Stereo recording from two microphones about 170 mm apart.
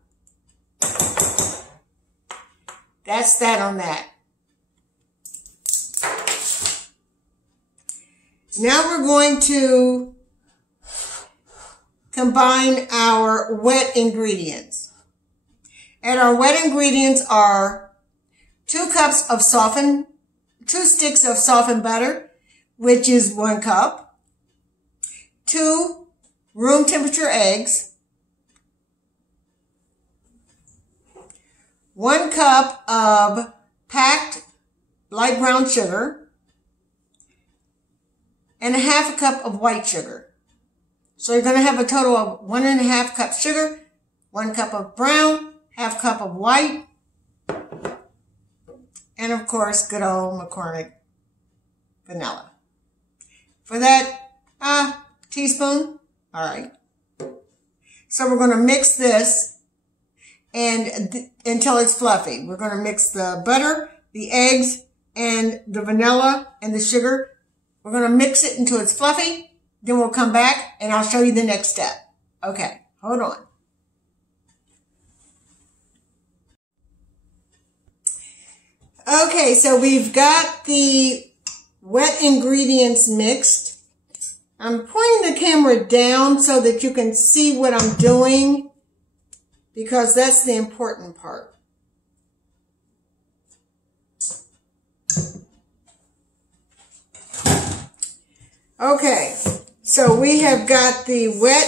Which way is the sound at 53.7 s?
5° left (ahead or behind).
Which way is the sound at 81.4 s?
10° right (ahead or behind).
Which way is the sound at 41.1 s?
5° left (ahead or behind).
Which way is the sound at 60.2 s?
5° left (ahead or behind).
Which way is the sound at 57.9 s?
5° left (ahead or behind).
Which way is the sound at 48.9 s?
Centre (ahead or behind).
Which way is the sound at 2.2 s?
Centre (ahead or behind).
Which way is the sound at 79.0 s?
5° right (ahead or behind).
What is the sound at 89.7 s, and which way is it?
A woman's voice, 5° right (ahead or behind).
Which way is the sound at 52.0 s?
5° left (ahead or behind).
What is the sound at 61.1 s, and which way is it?
A woman's voice, 5° left (ahead or behind).